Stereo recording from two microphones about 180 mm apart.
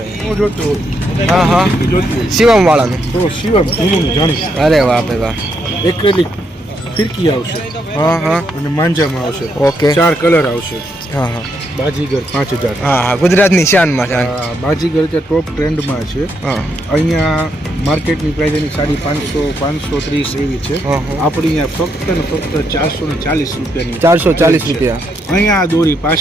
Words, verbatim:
હું જોતો હા હા શિવમ વાળાનું તો શિવમ જૂનું જાણીશ. અરે વાહ ભાઈ વાહ. એક્રેલિક ફિરકી આવશે. હા હા. અને માંજામાં આવશે. ઓકે. ચાર કલર આવશે. હા હા. બાજીગર પાંચ હજાર. હા હા. ગુજરાતની શાનમાં છે. હા બાજીગર તે ટોપ ટ્રેન્ડમાં છે. હા. અહીંયા માર્કેટની પ્રાઇસ એની સાડી પાંચસો પાંચસો ત્રીસ એવી છે. આપણી અહીંયા ફક્ત ને ફક્ત ચારસો ને ચાલીસ રૂપિયાની. ચારસો ચાલીસ રૂપિયા અહીંયા દોરી પાસે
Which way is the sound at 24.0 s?
10° right (ahead or behind).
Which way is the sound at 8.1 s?
Centre (ahead or behind).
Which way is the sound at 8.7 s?
15° left (ahead or behind).